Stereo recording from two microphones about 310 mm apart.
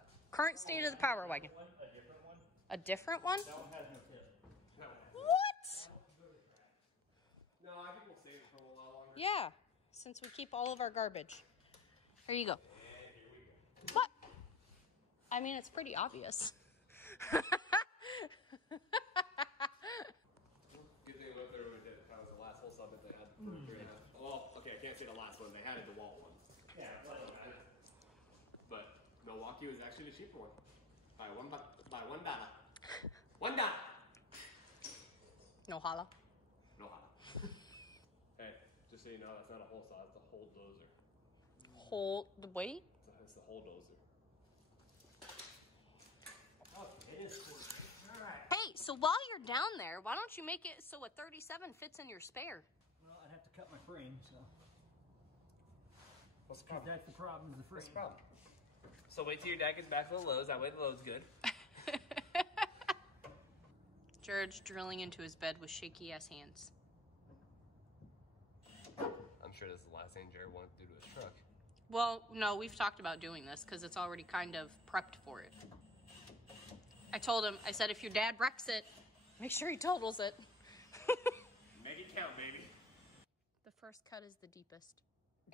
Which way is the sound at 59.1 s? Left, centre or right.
Left.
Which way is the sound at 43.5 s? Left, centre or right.
Left.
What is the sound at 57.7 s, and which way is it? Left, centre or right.
Speech, left.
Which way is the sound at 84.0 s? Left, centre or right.
Centre.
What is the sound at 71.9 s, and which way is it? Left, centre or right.
Speech, centre.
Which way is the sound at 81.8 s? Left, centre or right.
Left.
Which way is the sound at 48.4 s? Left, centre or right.
Centre.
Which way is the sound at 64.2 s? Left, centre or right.
Centre.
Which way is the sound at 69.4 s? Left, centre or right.
Left.